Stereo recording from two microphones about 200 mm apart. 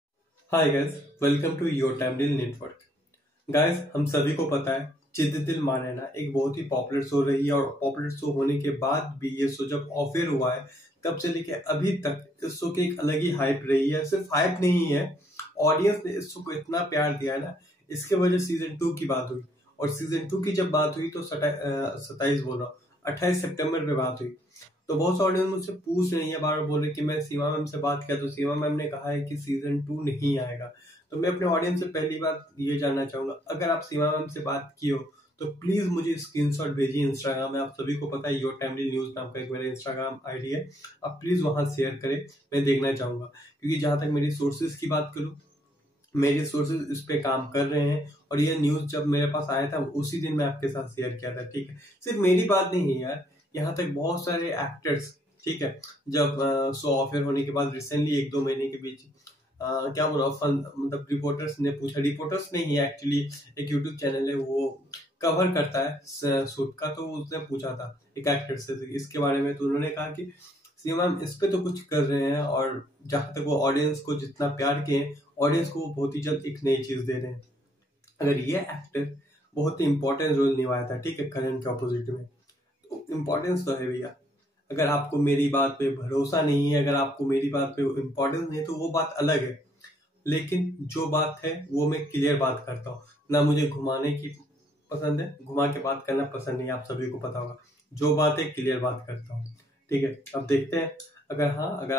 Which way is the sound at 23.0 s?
15° left (ahead or behind).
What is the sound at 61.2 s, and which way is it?
Speech, 15° left (ahead or behind).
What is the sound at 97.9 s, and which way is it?
Speech, 15° left (ahead or behind).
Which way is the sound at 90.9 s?
15° left (ahead or behind).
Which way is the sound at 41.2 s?
15° left (ahead or behind).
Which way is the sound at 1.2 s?
10° left (ahead or behind).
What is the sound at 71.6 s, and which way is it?
Speech, 20° left (ahead or behind).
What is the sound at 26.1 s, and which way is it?
Speech, 15° left (ahead or behind).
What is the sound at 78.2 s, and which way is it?
Speech, 15° left (ahead or behind).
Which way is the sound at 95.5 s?
15° left (ahead or behind).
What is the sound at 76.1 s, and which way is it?
Speech, 15° left (ahead or behind).